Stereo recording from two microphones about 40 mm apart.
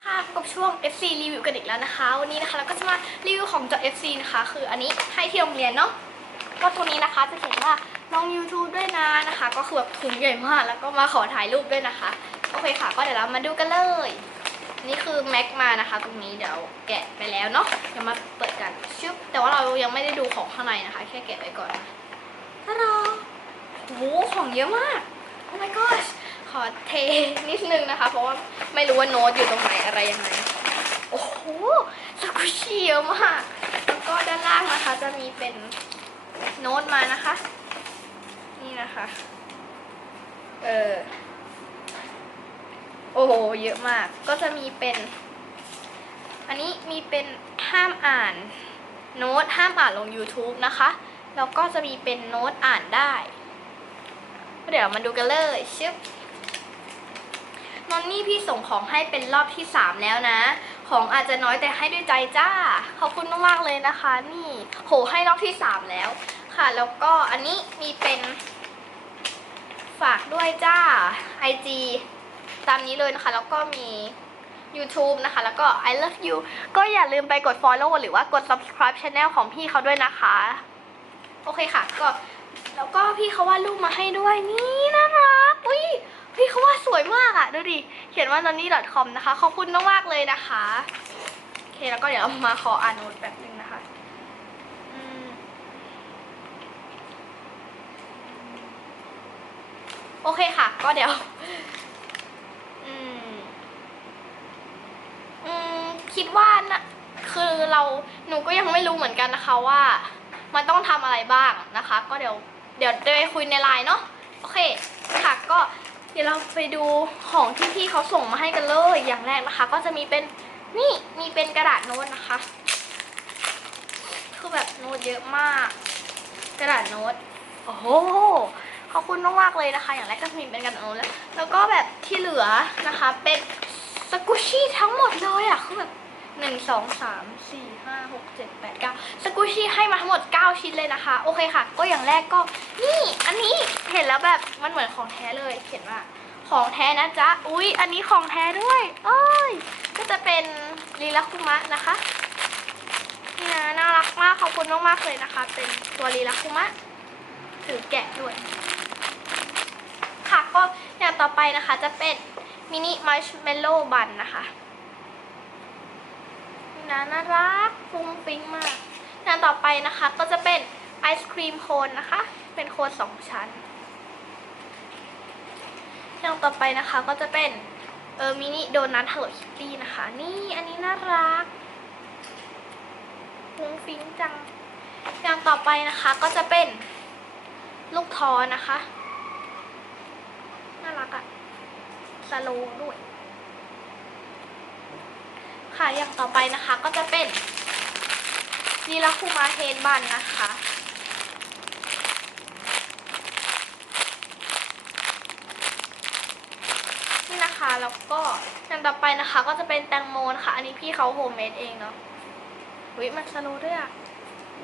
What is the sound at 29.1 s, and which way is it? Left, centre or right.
Speech, left.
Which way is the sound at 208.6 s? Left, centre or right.
Centre.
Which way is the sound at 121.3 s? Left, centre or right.
Centre.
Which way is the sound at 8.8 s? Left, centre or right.
Centre.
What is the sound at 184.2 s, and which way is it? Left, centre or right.
A woman's voice, centre.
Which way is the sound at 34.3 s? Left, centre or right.
Centre.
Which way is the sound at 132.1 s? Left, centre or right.
Left.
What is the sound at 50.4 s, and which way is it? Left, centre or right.
A woman's voice, centre.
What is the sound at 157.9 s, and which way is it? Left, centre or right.
Speech, centre.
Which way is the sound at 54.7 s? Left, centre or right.
Centre.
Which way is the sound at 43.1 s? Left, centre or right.
Centre.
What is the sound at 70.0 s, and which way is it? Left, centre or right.
A woman's voice, centre.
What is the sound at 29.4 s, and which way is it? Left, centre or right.
Speech, left.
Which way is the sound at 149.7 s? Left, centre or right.
Centre.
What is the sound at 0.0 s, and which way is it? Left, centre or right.
A woman's voice, centre.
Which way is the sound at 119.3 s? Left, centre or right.
Centre.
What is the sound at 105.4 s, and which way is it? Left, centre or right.
Child singing, centre.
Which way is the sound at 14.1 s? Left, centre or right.
Centre.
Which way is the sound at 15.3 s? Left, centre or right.
Centre.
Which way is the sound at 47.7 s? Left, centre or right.
Centre.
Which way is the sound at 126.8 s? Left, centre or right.
Left.